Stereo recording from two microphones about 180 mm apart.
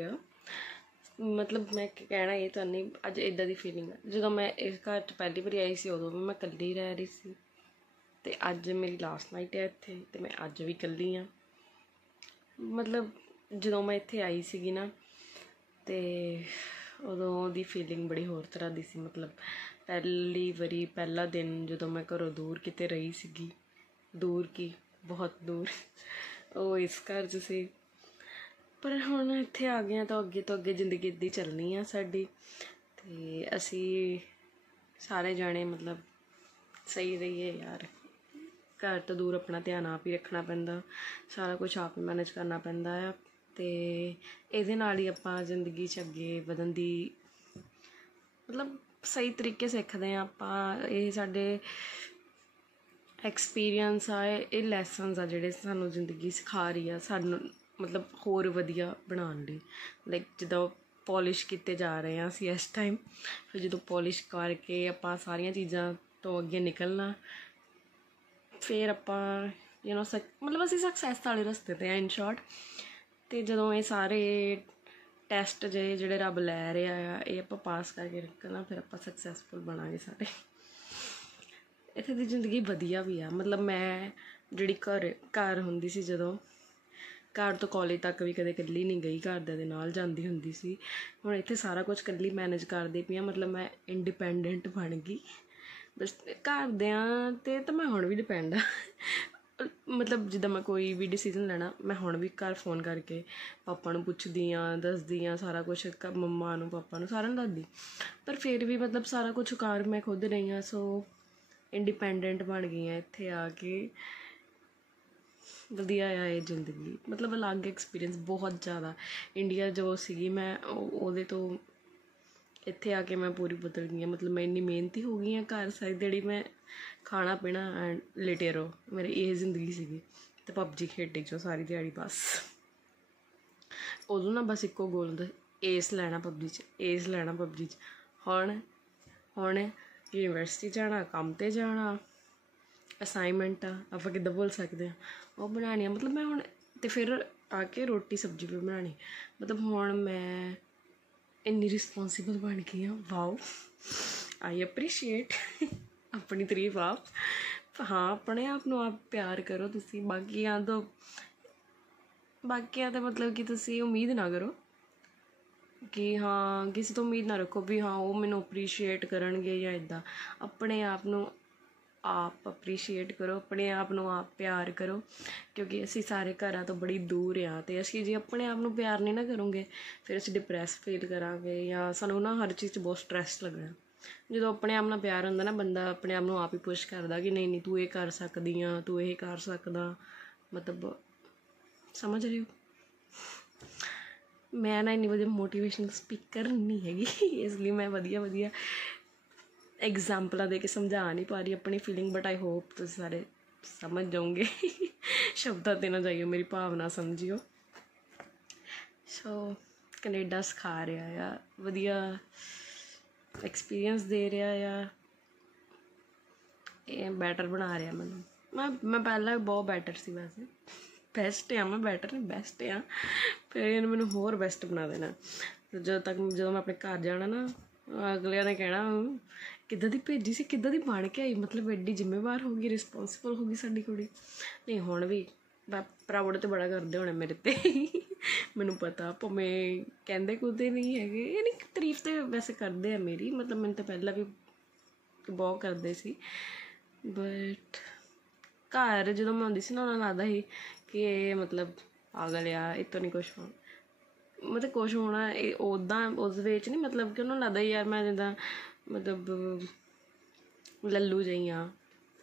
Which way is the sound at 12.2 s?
10° left (ahead or behind).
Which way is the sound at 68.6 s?
5° left (ahead or behind).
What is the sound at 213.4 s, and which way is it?
Speech, centre (ahead or behind).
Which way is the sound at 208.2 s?
5° left (ahead or behind).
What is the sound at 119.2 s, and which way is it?
Speech, centre (ahead or behind).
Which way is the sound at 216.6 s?
5° left (ahead or behind).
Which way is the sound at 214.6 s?
5° left (ahead or behind).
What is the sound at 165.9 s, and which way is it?
Speech, 5° left (ahead or behind).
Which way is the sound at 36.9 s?
Centre (ahead or behind).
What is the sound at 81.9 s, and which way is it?
Speech, 5° left (ahead or behind).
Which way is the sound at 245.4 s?
5° left (ahead or behind).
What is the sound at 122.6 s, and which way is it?
Speech, centre (ahead or behind).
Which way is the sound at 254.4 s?
5° left (ahead or behind).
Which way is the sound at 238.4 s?
Centre (ahead or behind).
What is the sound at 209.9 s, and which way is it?
Speech, 5° left (ahead or behind).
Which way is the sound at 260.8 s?
5° left (ahead or behind).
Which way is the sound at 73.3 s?
5° left (ahead or behind).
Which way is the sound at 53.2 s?
5° left (ahead or behind).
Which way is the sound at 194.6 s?
5° left (ahead or behind).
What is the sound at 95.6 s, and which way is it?
Speech, 5° left (ahead or behind).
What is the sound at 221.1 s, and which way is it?
Speech, centre (ahead or behind).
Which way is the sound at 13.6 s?
10° left (ahead or behind).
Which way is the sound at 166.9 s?
Centre (ahead or behind).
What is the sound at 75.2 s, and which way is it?
Speech, 5° left (ahead or behind).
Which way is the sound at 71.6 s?
5° left (ahead or behind).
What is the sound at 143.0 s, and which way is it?
Speech, centre (ahead or behind).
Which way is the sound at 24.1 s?
10° left (ahead or behind).